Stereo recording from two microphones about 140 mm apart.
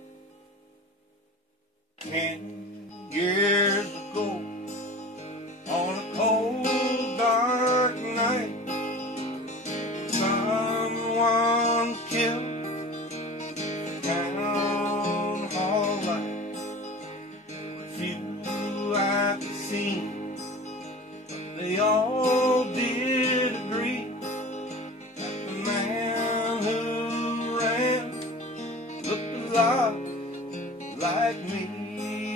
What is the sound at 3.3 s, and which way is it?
Music, 60° left (ahead or behind).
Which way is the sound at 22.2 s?
60° left (ahead or behind).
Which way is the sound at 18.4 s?
60° left (ahead or behind).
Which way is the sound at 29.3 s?
55° left (ahead or behind).